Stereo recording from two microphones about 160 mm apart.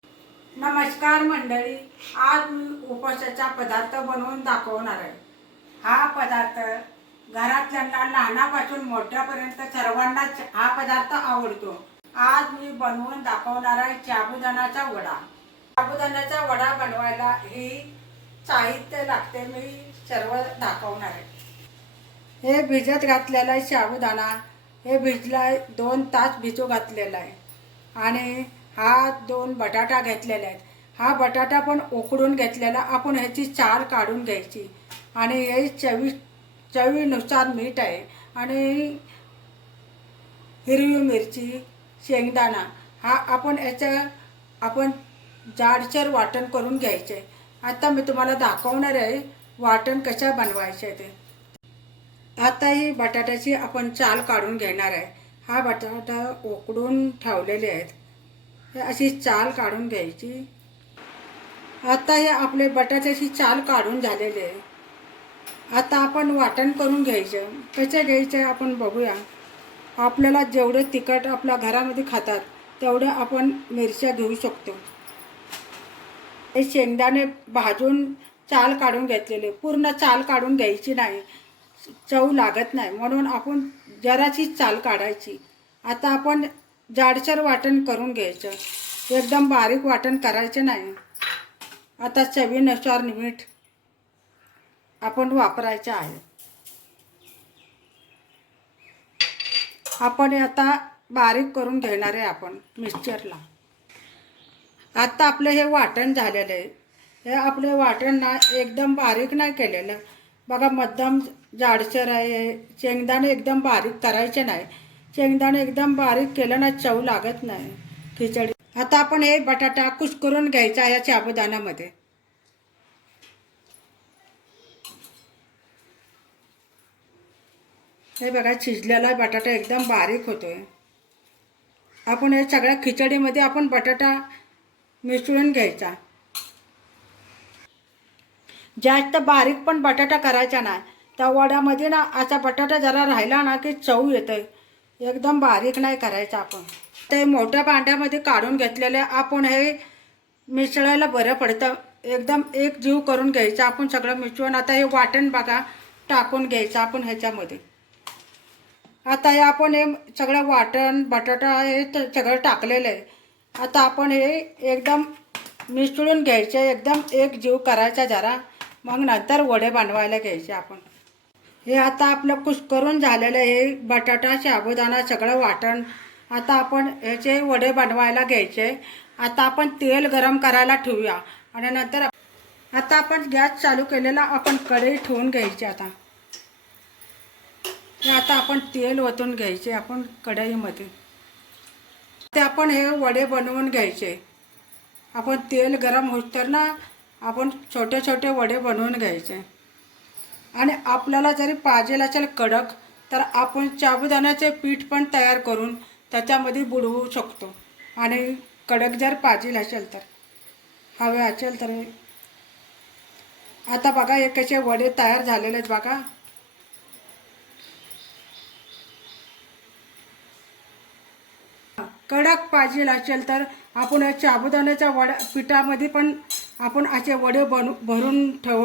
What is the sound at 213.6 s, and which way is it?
A woman's voice, 55° left (ahead or behind).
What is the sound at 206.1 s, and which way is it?
A woman's voice, 50° left (ahead or behind).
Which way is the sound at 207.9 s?
60° left (ahead or behind).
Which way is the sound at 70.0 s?
50° right (ahead or behind).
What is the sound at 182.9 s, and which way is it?
Speech, 90° left.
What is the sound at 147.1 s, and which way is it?
A woman's voice, 40° right (ahead or behind).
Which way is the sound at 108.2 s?
55° left (ahead or behind).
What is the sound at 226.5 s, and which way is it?
Speech, 65° right (ahead or behind).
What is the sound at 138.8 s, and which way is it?
A woman's voice, 50° right (ahead or behind).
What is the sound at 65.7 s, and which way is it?
A woman's voice, 70° right (ahead or behind).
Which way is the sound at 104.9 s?
45° left (ahead or behind).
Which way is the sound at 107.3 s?
60° left (ahead or behind).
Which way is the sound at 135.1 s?
90° right.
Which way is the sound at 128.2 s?
85° right.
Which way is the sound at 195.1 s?
50° left (ahead or behind).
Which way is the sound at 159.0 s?
75° left (ahead or behind).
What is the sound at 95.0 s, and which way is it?
A woman's voice, 40° right (ahead or behind).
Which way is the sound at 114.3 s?
45° left (ahead or behind).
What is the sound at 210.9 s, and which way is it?
A woman's voice, 60° left (ahead or behind).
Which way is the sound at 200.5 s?
55° left (ahead or behind).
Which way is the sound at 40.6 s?
70° left (ahead or behind).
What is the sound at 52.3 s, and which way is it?
A woman's voice, 65° left (ahead or behind).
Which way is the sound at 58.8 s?
60° left (ahead or behind).